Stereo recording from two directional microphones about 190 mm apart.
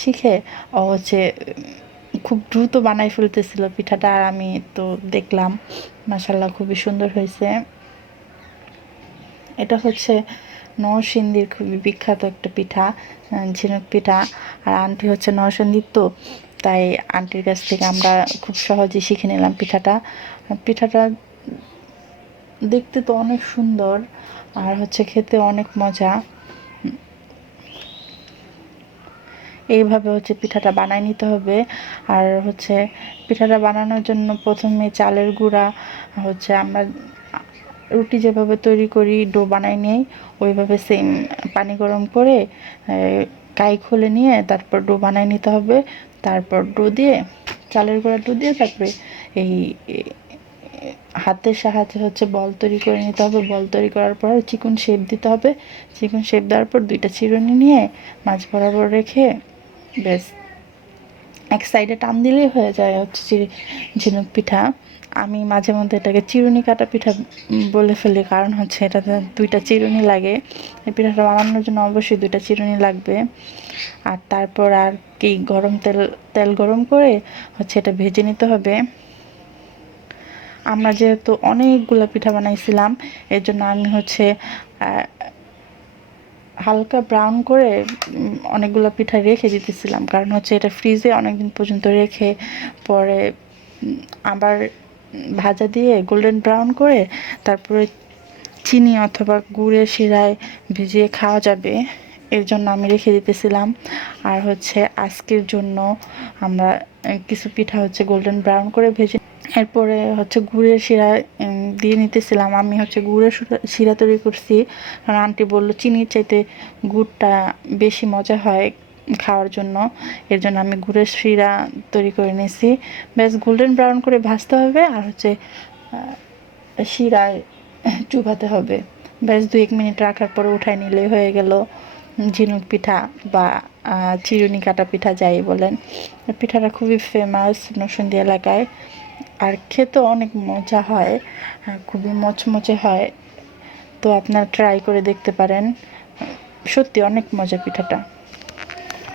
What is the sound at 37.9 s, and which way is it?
Speech, 45° right (ahead or behind).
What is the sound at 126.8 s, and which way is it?
A woman's voice, 40° right (ahead or behind).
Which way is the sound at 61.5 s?
45° right (ahead or behind).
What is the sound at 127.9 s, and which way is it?
A woman's voice, 40° right (ahead or behind).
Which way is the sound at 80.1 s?
50° right (ahead or behind).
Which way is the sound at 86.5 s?
45° right (ahead or behind).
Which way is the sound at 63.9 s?
35° right (ahead or behind).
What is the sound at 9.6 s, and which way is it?
Speech, 40° right (ahead or behind).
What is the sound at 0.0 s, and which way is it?
Speech, 40° right (ahead or behind).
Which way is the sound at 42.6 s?
45° right (ahead or behind).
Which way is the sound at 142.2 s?
40° right (ahead or behind).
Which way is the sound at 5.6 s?
35° right (ahead or behind).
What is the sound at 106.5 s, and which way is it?
Speech, 55° right (ahead or behind).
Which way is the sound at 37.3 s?
45° right (ahead or behind).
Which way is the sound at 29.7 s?
45° right (ahead or behind).